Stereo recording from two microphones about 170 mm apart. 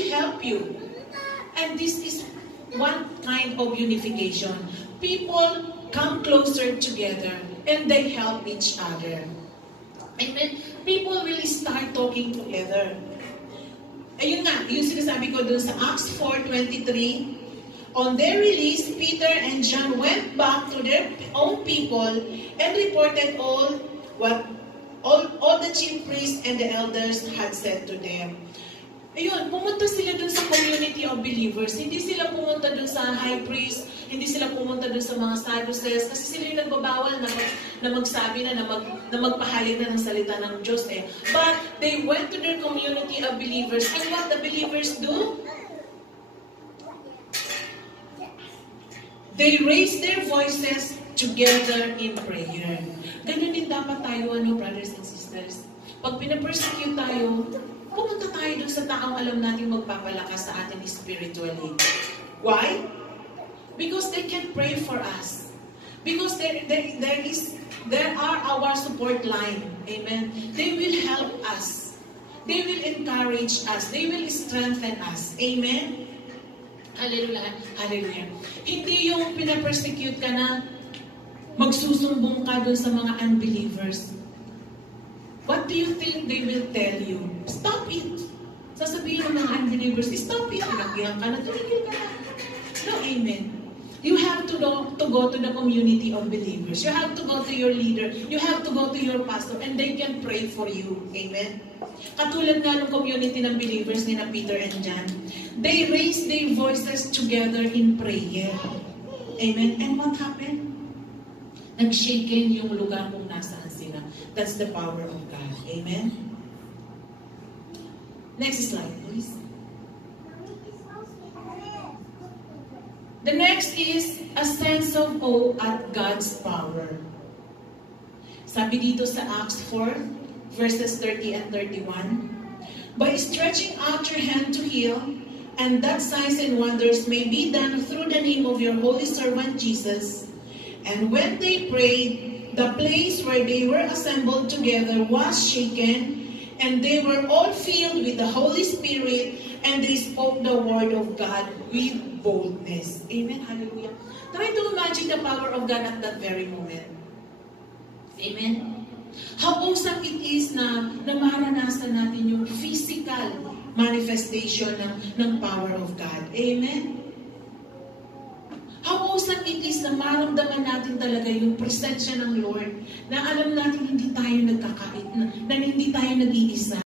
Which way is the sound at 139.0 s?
60° right (ahead or behind).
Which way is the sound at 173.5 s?
60° right (ahead or behind).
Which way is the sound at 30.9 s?
60° right (ahead or behind).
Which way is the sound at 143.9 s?
60° right (ahead or behind).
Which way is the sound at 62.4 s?
60° right (ahead or behind).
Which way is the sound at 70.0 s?
60° right (ahead or behind).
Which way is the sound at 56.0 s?
60° right (ahead or behind).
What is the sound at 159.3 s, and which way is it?
A woman's voice, 60° right (ahead or behind).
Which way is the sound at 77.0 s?
60° right (ahead or behind).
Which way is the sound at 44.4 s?
60° right (ahead or behind).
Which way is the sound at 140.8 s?
60° right (ahead or behind).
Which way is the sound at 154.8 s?
60° right (ahead or behind).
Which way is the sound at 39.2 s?
60° right (ahead or behind).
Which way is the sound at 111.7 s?
60° right (ahead or behind).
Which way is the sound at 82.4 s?
60° right (ahead or behind).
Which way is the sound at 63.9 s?
60° right (ahead or behind).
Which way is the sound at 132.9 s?
60° right (ahead or behind).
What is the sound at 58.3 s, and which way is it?
A woman's voice, 60° right (ahead or behind).